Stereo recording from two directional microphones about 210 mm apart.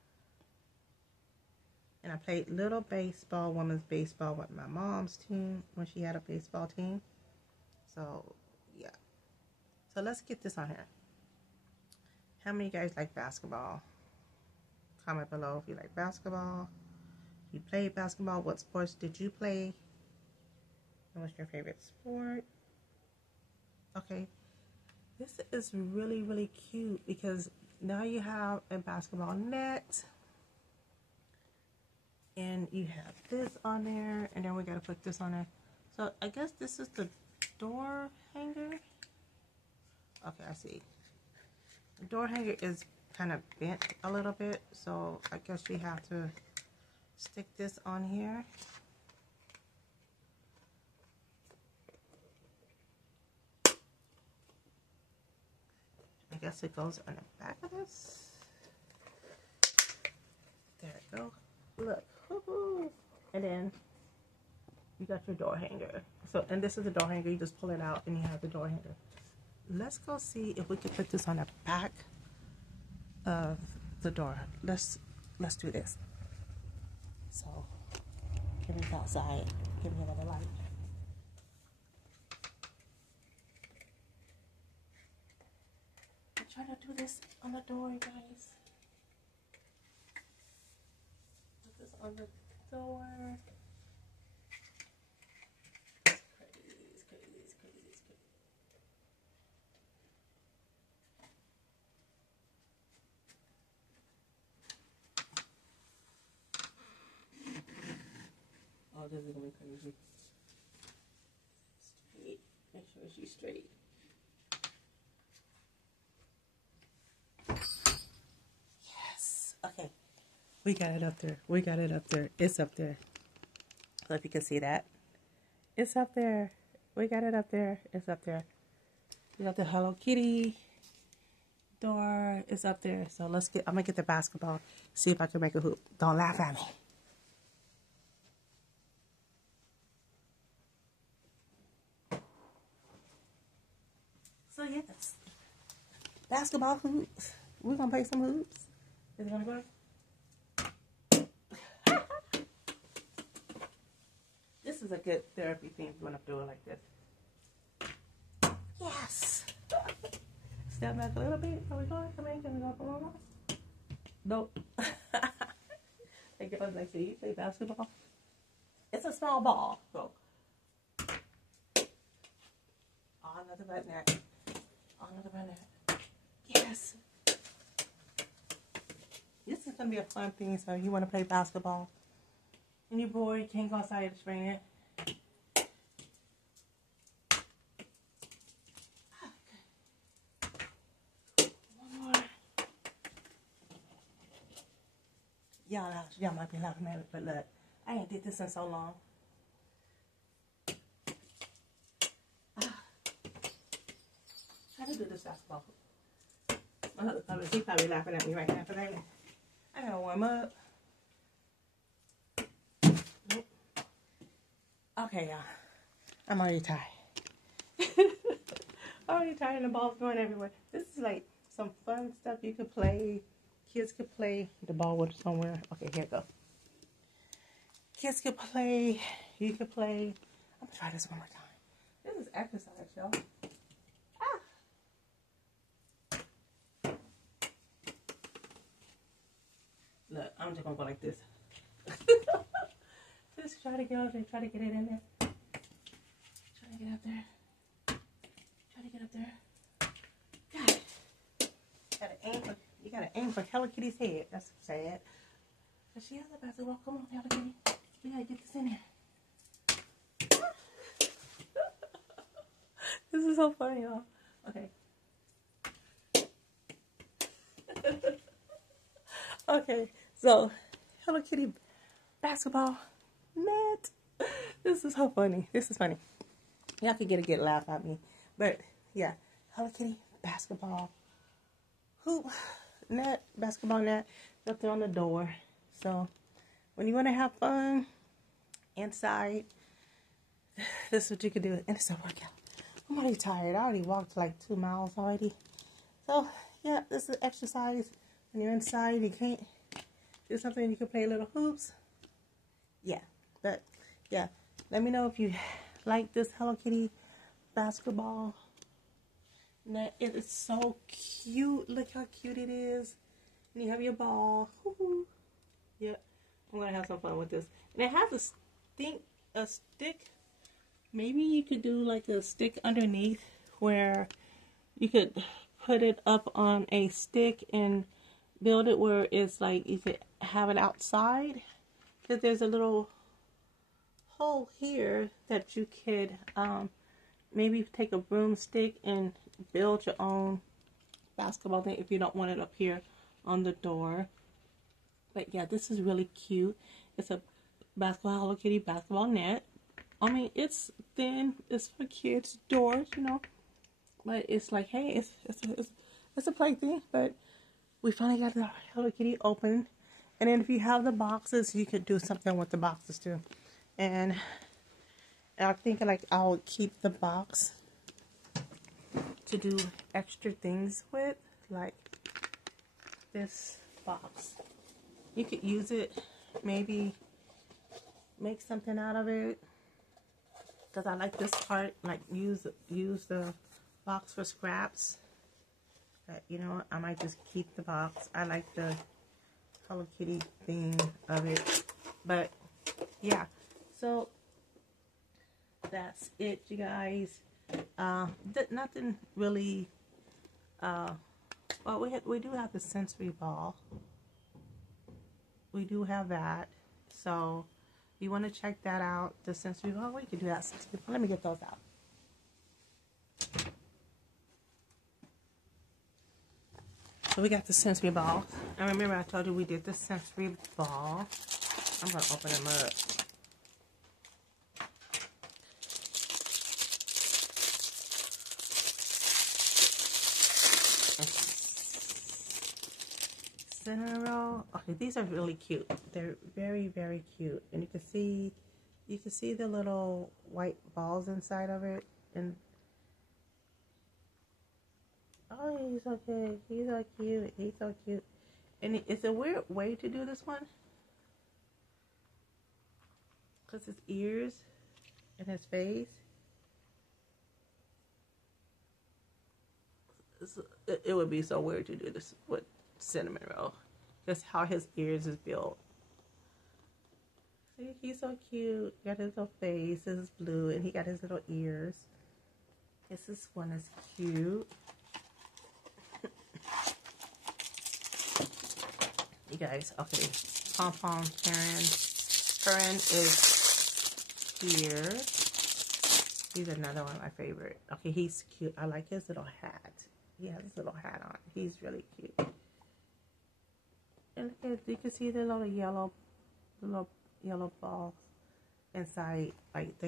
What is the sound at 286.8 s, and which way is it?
Speech, 10° left (ahead or behind).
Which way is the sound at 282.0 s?
15° left (ahead or behind).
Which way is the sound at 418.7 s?
10° right (ahead or behind).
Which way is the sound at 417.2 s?
35° left (ahead or behind).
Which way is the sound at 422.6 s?
35° right (ahead or behind).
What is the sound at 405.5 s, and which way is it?
Speech, 5° right (ahead or behind).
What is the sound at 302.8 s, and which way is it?
Speech, 15° left (ahead or behind).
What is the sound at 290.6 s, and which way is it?
Speech, 5° left (ahead or behind).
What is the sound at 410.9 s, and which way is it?
Speech, 15° left (ahead or behind).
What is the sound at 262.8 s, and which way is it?
Speech, 10° left (ahead or behind).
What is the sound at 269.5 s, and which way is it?
A woman's voice, 15° left (ahead or behind).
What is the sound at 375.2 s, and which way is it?
Speech, 5° right (ahead or behind).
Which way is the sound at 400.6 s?
5° right (ahead or behind).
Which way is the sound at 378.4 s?
Centre (ahead or behind).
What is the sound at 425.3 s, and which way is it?
Crumpling, 30° right (ahead or behind).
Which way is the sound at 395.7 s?
Centre (ahead or behind).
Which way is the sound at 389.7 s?
10° right (ahead or behind).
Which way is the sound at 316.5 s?
35° right (ahead or behind).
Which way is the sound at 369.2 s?
10° right (ahead or behind).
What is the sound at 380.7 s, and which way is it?
Speech, 5° right (ahead or behind).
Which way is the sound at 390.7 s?
35° right (ahead or behind).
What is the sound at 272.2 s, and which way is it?
Speech, 10° right (ahead or behind).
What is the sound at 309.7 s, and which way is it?
Speech, 30° right (ahead or behind).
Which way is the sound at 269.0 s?
10° left (ahead or behind).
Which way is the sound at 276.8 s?
20° left (ahead or behind).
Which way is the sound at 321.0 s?
30° right (ahead or behind).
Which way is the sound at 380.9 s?
5° right (ahead or behind).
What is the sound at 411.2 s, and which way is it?
Speech, 25° left (ahead or behind).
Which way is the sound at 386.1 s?
10° right (ahead or behind).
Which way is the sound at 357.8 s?
20° right (ahead or behind).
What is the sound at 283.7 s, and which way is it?
Speech, 5° left (ahead or behind).